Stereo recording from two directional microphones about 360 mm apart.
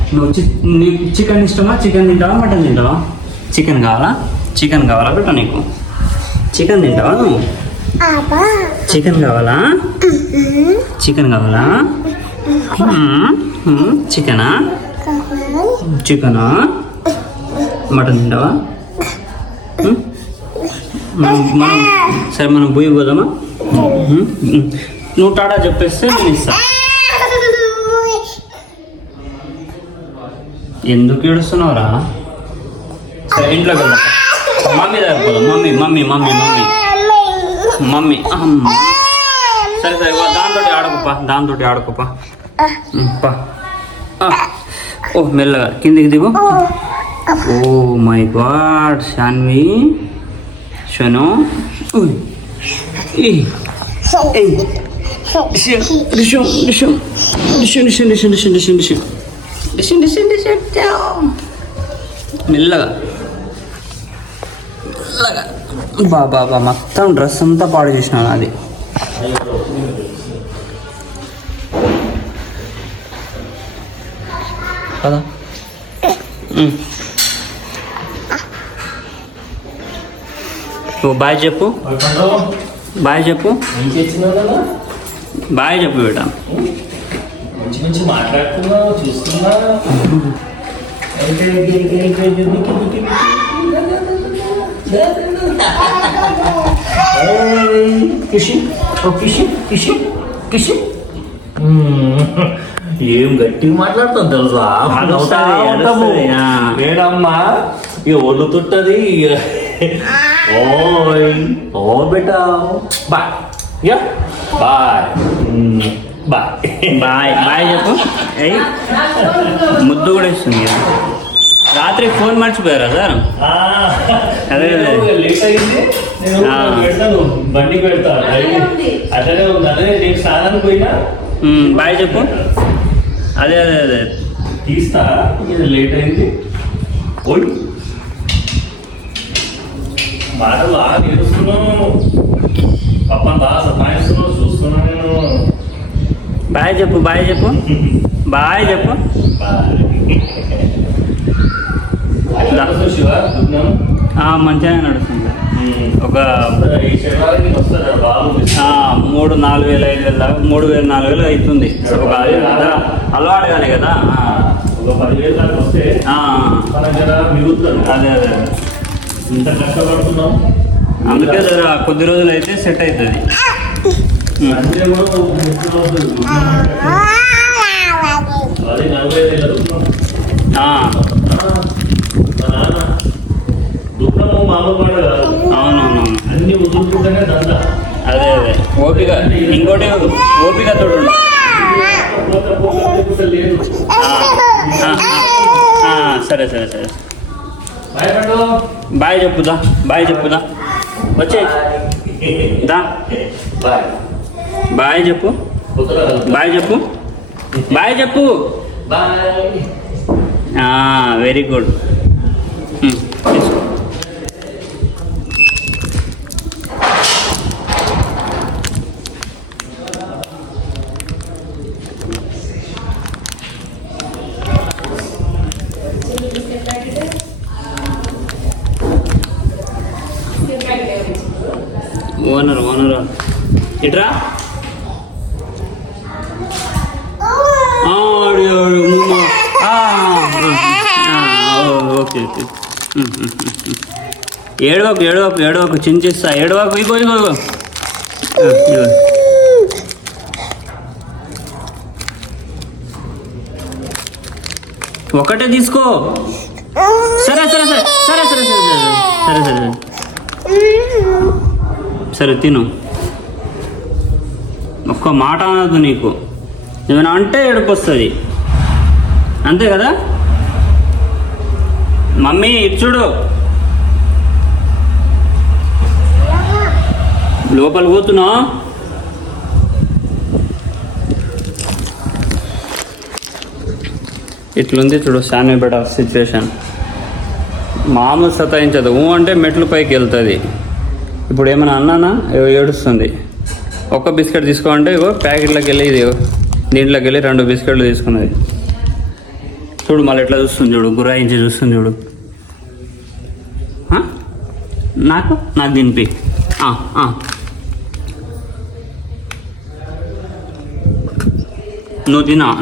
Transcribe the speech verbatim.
నువ్వు నీకు చికెన్ ఇష్టమా? చికెన్ తింటావా మటన్ తింటావా? చికెన్ కావాలా? చికెన్ కావాలా బేటా నీకు? చికెన్ తింటావా నువ్వు? చికెన్ కావాలా? చికెన్ కావాలా? చికెనా? చికెనా? మటన్ తింటావా? మనం సరే మనం పోయి పోదామా? నువ్వు టాటా చెప్పేస్తే నేను ఇస్తా. ఎందుకు ఏడుస్తున్నావురా? సరే ఇంట్లోకి వెళ్దాం. మమ్మీ దగ్గర పోదాం. Mummy mummy mummy mummy mummy సరే సరే దాంతో ఆడుకోపా, దాంతో ఆడుకోపా. పా ఓ మెల్లగా కిందికి దిగు. Oh my God Shanvi Shanu మెల్లగా బాబా బా మొత్తం డ్రెస్ అంతా పాడు చేసినాను. అది కదా నువ్వు బాయ్ చెప్పు, బాయ్ చెప్పు, బాయ్ చెప్పు బేటా. మాట్లాడుతున్నావు చూస్తున్నా. ఏం గట్టిగా మాట్లాడుతాం తెలుసా? మేడమ్మా ఇక ఒళ్ళు తుట్టది. ఓయ్ ఓ బేటా bye bye bye bye bye చెప్పు. ముద్దు కూడా ఇస్తుంది. రాత్రి ఫోన్ మర్చిపోయారా సార్? అదే లేట్ అయింది. బండికి పెడతా అట్లనే ఉంది. అదే నీకు స్నానానికి పోయినా. బాయ్ చెప్పు. అదే అదే అదే తీస్తా. లేట్ అయింది. బాగా బాగా నేర్చుకున్నాను. పప్పని బాగా సతాయిస్తున్నావు చూస్తున్నా నేను. బాయ్ చెప్పు, బాయ్ చెప్పు, బాయ్ చెప్పు. మంచిగానే నడుస్తుంది. ఒక మూడు నాలుగు వేల ఐదు వేల దాకా మూడు వేల నాలుగు వేలు అవుతుంది. ఒక అలవాటు కానీ కదా. ఒక పదివేలు దాకా వస్తే అదే అదే ఇంత కష్టపడుతున్నాం, అందుకే జర కొద్ది రోజులు అయితే సెట్ అవుతుంది. అవునవునవును, అన్ని వదులుకుంటేనే దండ. అదే అదే ఓపిక, ఇంకోటి ఓపిక తోడు లేదు. సరే సరే సరే బాయ్ చెప్పుదా, బాయ్ చెప్పుదా, వచ్చే దా బాయ్ చెప్పు, బాయ్ చెప్పు, బాయ్ చెప్పు. Very good. ఓనర్ ఓనర్ ఇట్రా, ఓకే ఓకే. ఏడవకు ఏడవకు ఏడవకు, చించిస్తా, ఏడవకు. ఇగో ఇగో ఇగో ఒకటే తీసుకో. సరే సరే సరే సరే సరే సరే సరే సరే సరే తిను. ఒక్క మాట అనదు నీకు, ఏమైనా అంటే ఏడుపు వస్తుంది, అంతే కదా. మమ్మీ ఇచ్చుడు లోపల పోతున్నావు. ఇట్లుంది చూడు శామీ బెడ సిచ్యువేషన్. మామూలు సతాయించదు, ఊ అంటే మెట్లు పైకి వెళ్తుంది. ఇప్పుడు ఏమైనా అన్నానా ఏడుస్తుంది. ఒక్క బిస్కెట్ తీసుకోమంటే ఇగో ప్యాకెట్లోకి వెళ్ళి ఇది దీంట్లోకి వెళ్ళి రెండు బిస్కెట్లు తీసుకున్నది. చూడు మళ్ళీ ఎట్లా చూస్తుంది చూడు, గురాయించి చూస్తుంది చూడు. నాకు నాకు తినిపి. నువ్వు తినా.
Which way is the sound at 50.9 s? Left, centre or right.
Centre.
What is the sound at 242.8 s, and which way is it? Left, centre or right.
Speech, centre.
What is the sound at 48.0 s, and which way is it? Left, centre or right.
Speech, centre.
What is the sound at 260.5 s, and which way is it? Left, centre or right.
A child's voice, centre.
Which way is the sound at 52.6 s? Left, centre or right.
Centre.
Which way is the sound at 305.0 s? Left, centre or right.
Centre.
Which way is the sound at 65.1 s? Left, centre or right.
Centre.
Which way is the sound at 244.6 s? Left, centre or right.
Centre.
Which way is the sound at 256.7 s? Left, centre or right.
Centre.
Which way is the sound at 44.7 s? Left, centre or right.
Centre.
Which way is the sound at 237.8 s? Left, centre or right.
Centre.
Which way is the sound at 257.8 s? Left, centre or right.
Centre.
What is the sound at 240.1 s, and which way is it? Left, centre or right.
Baby cry, centre.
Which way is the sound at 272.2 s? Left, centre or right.
Centre.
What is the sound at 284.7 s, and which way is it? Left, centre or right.
Speech, centre.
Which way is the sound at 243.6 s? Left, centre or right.
Centre.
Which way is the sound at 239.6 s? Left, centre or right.
Centre.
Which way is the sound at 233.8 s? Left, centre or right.
Centre.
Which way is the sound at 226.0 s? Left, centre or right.
Centre.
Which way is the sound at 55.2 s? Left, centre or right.
Centre.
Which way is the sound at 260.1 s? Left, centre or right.
Centre.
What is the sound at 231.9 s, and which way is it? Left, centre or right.
Music, centre.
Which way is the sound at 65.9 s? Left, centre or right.
Centre.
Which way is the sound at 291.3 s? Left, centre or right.
Centre.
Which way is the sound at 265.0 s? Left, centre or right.
Centre.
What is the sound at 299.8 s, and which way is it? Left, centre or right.
Speech, centre.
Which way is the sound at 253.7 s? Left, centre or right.
Centre.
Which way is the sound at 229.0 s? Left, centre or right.
Centre.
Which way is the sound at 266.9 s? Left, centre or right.
Centre.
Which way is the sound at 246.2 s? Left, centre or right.
Centre.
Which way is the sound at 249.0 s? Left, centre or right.
Centre.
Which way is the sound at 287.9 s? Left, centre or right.
Centre.